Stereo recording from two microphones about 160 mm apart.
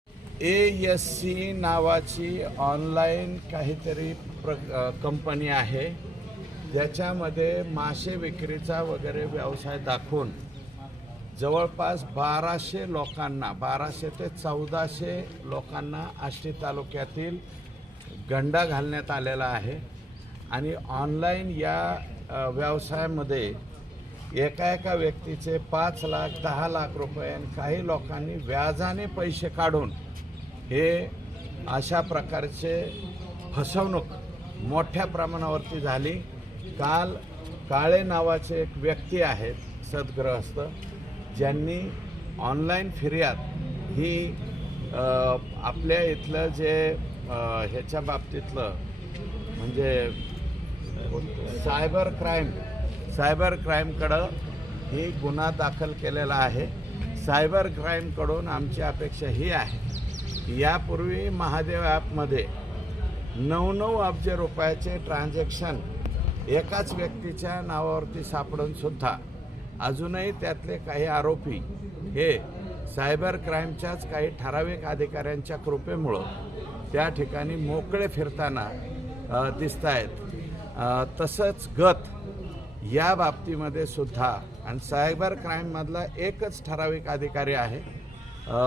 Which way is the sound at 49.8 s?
15° right (ahead or behind).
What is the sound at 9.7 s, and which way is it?
A man's voice, 35° right (ahead or behind).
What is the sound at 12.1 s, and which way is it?
Speech, 15° right (ahead or behind).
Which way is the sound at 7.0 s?
15° right (ahead or behind).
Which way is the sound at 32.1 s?
15° right (ahead or behind).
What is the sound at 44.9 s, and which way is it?
A man's voice, 20° right (ahead or behind).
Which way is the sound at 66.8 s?
20° right (ahead or behind).